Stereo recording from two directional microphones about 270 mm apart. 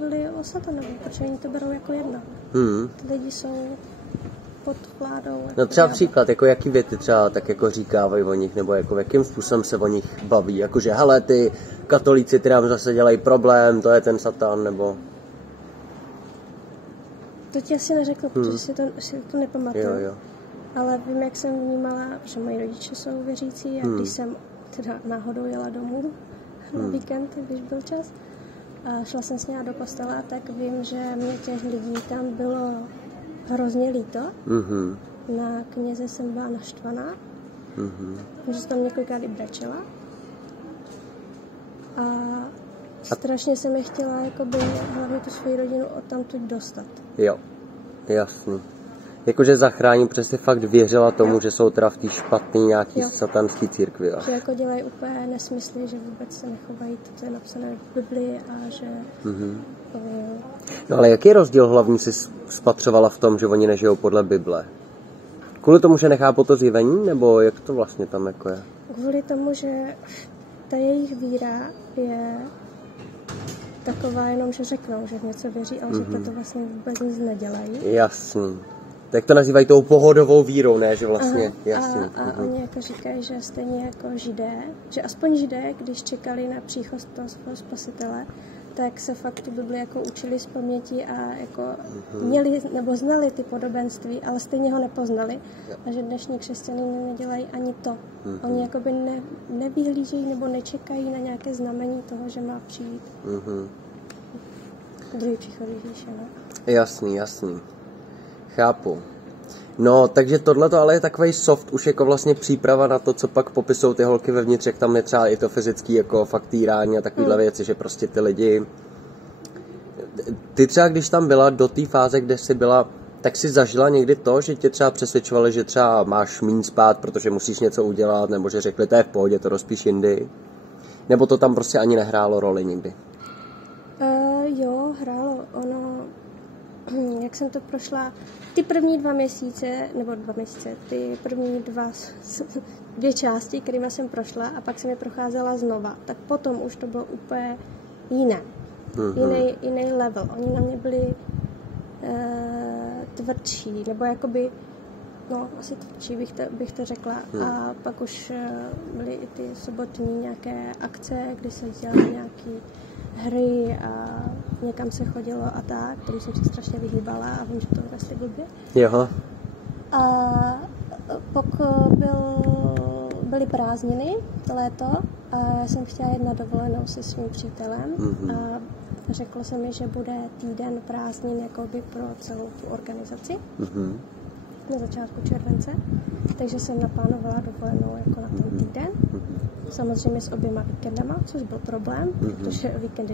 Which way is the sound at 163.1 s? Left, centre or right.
Left.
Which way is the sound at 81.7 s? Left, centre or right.
Left.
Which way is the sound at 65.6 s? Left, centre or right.
Centre.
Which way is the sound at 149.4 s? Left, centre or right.
Left.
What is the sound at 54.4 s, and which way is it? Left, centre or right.
A woman's voice, left.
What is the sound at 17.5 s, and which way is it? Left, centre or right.
A woman's voice, left.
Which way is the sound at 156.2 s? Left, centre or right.
Left.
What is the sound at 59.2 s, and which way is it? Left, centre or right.
Speech, centre.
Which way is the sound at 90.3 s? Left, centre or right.
Left.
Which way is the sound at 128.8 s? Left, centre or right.
Centre.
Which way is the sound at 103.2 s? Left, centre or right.
Centre.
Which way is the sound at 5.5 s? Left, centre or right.
Centre.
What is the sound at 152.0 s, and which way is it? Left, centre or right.
Speech, left.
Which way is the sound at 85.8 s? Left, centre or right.
Left.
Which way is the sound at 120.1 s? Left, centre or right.
Centre.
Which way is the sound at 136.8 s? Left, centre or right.
Left.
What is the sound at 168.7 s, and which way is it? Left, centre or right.
Speech, centre.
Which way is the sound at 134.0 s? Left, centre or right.
Left.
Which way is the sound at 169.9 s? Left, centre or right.
Left.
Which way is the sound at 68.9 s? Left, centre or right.
Left.